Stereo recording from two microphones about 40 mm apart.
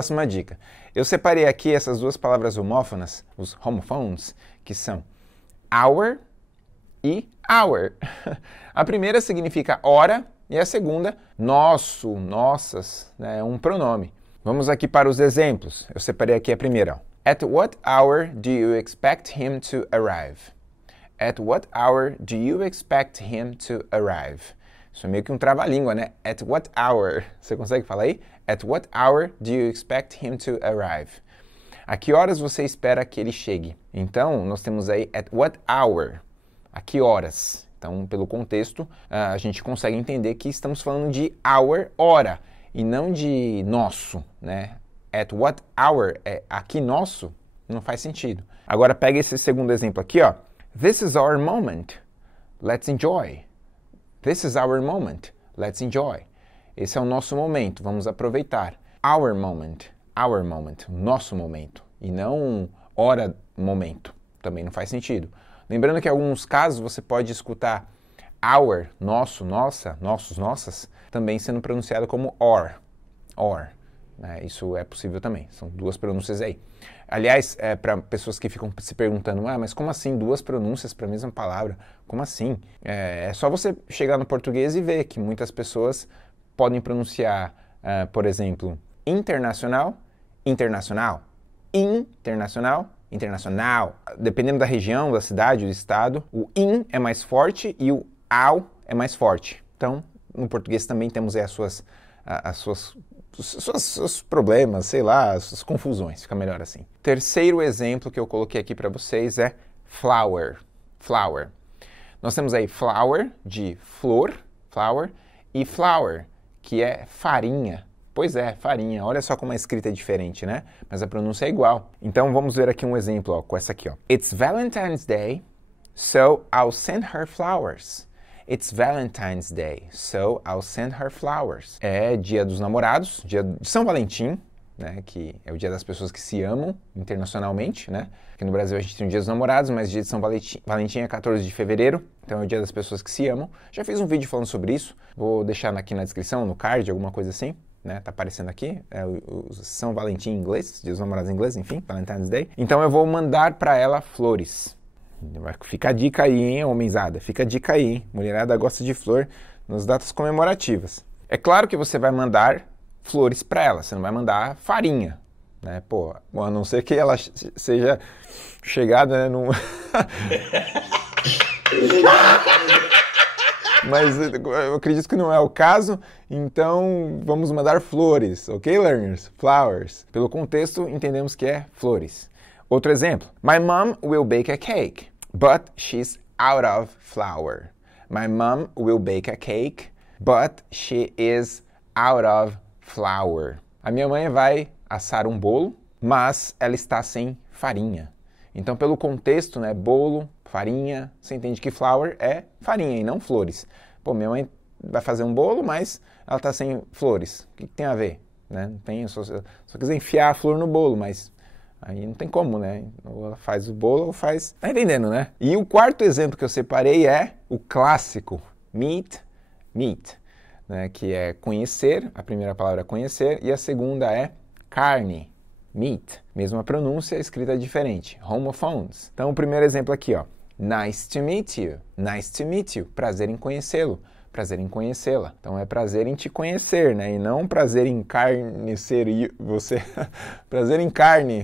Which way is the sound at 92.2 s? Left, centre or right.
Centre.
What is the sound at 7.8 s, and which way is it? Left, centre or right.
Speech, centre.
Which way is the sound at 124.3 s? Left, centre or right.
Right.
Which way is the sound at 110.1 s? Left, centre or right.
Centre.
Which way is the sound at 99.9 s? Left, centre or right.
Centre.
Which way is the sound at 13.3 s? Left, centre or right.
Centre.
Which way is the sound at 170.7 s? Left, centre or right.
Centre.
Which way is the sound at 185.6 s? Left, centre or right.
Right.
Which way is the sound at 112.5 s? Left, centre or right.
Centre.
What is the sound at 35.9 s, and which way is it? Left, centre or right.
Speech, right.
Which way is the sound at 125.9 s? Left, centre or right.
Right.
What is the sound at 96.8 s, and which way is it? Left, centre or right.
Speech, right.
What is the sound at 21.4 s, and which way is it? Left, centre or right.
Speech, right.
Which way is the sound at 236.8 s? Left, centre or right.
Right.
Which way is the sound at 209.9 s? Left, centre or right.
Right.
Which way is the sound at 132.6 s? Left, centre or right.
Centre.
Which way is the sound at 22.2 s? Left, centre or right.
Right.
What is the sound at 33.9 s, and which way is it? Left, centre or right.
Speech, right.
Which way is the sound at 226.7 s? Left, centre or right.
Centre.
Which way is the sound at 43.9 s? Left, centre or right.
Centre.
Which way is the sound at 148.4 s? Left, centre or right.
Centre.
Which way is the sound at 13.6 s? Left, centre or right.
Centre.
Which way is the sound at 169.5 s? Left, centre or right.
Centre.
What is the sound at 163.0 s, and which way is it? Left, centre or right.
Speech, right.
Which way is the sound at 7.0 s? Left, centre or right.
Centre.